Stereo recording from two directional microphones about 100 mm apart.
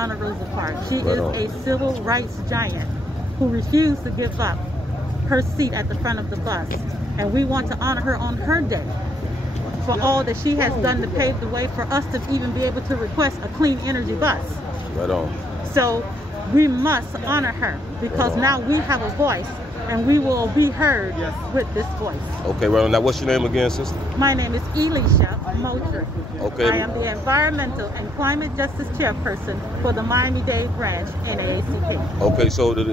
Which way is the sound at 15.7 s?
30° right (ahead or behind).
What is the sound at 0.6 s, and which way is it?
Speech, 35° right (ahead or behind).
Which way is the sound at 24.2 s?
35° right (ahead or behind).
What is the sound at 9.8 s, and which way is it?
Speech, 30° right (ahead or behind).